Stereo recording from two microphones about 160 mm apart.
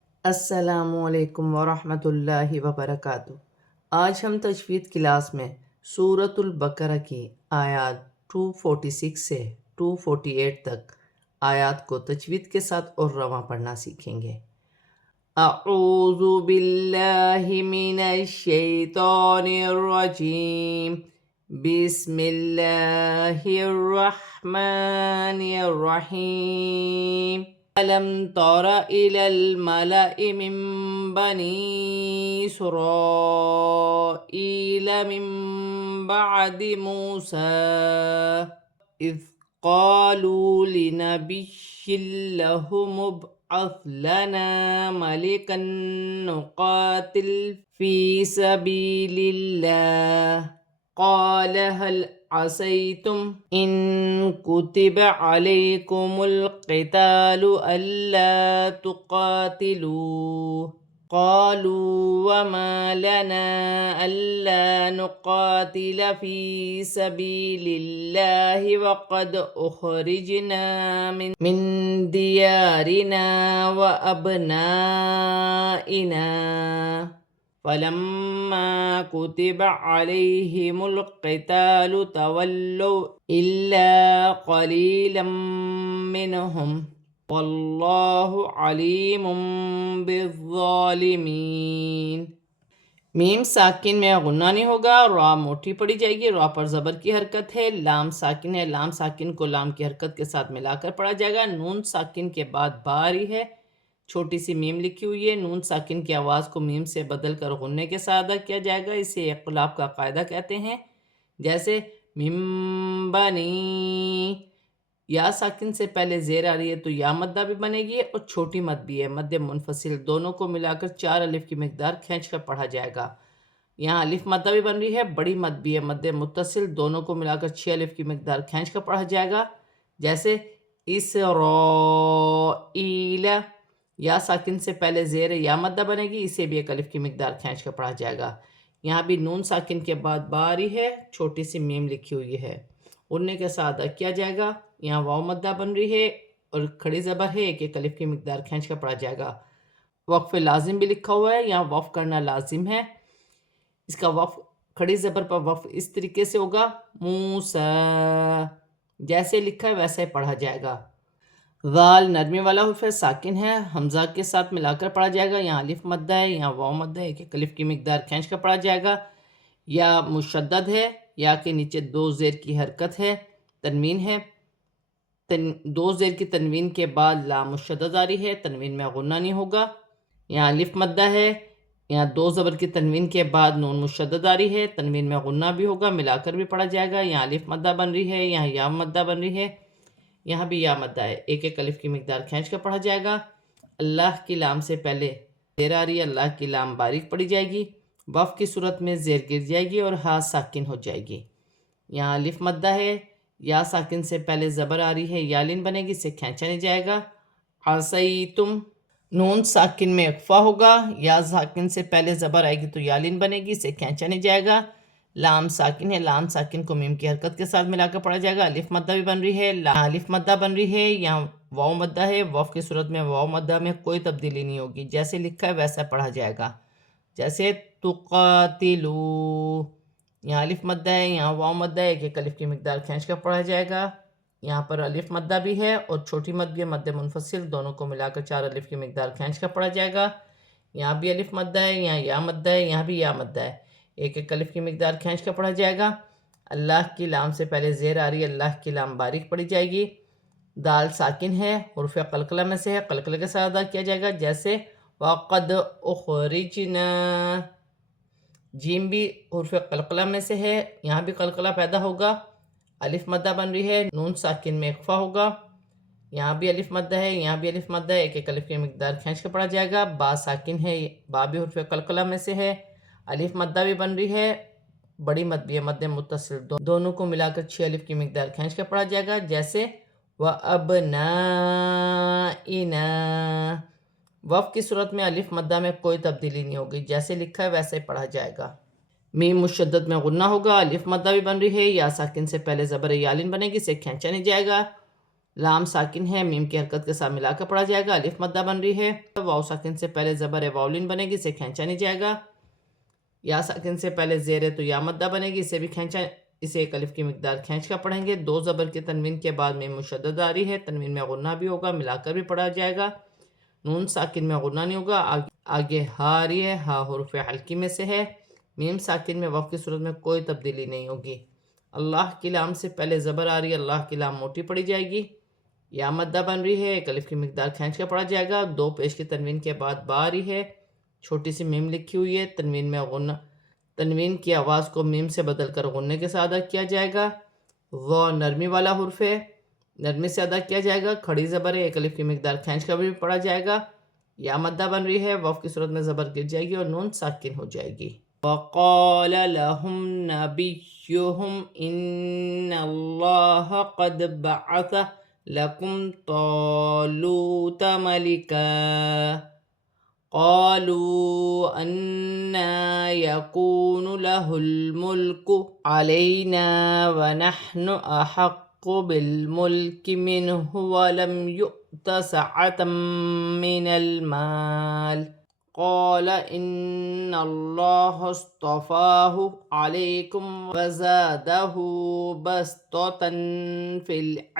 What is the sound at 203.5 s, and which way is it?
Speech, 35° right (ahead or behind).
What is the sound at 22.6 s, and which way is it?
Speech, 25° right (ahead or behind).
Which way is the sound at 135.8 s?
30° right (ahead or behind).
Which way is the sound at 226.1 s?
40° right (ahead or behind).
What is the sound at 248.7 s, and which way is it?
Speech, 25° right (ahead or behind).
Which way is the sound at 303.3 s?
25° right (ahead or behind).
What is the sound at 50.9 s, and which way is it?
Speech, 25° right (ahead or behind).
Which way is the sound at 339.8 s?
25° right (ahead or behind).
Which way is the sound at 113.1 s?
30° right (ahead or behind).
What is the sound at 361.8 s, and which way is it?
Mantra, 35° right (ahead or behind).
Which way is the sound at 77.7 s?
40° right (ahead or behind).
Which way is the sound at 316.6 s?
25° right (ahead or behind).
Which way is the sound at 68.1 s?
40° right (ahead or behind).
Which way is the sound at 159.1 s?
35° right (ahead or behind).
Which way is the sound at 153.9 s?
35° right (ahead or behind).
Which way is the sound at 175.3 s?
40° right (ahead or behind).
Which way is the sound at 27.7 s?
35° right (ahead or behind).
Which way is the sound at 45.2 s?
40° right (ahead or behind).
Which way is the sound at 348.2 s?
45° right (ahead or behind).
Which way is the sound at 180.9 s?
35° right (ahead or behind).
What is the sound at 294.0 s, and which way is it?
Speech, 35° right (ahead or behind).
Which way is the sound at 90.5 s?
35° right (ahead or behind).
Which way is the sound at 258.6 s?
35° right (ahead or behind).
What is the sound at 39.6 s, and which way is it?
Mantra, 50° right (ahead or behind).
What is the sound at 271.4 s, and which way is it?
Speech, 30° right (ahead or behind).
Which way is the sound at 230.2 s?
45° right (ahead or behind).